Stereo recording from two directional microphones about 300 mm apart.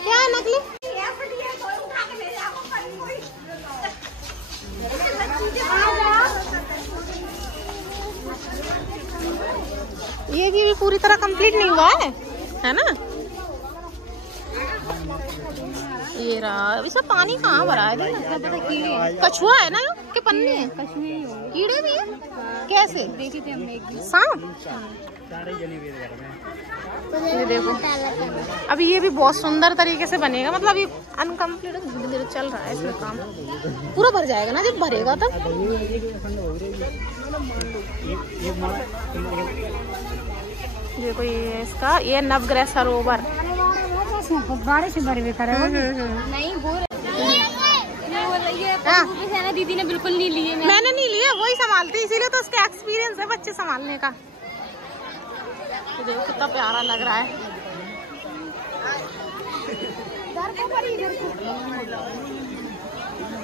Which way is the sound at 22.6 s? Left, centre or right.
Right.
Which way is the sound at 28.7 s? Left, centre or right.
Centre.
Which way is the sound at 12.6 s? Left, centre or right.
Centre.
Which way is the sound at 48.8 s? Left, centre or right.
Centre.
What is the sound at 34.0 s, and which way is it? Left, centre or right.
A woman's voice, centre.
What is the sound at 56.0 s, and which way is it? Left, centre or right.
Speech, centre.